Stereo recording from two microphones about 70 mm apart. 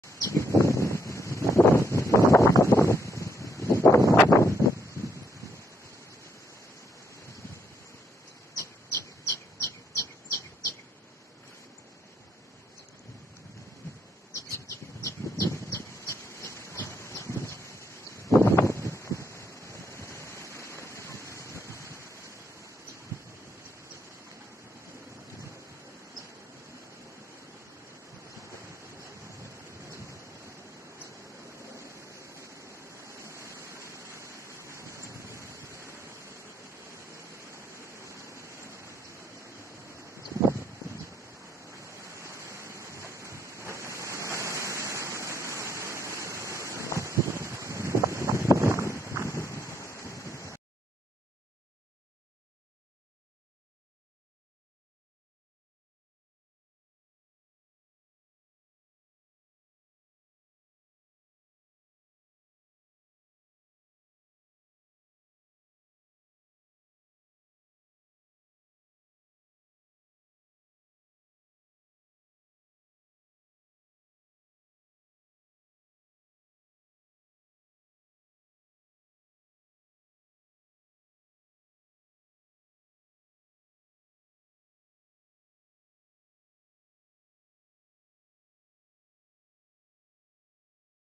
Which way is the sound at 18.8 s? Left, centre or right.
Right.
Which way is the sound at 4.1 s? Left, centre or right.
Left.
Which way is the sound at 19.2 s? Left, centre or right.
Right.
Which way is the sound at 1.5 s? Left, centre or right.
Left.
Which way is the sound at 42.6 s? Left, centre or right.
Right.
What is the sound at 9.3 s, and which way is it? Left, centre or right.
Bird, left.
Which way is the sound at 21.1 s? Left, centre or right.
Right.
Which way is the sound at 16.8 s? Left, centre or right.
Left.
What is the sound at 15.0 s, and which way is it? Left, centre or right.
Bird, left.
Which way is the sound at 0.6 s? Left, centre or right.
Left.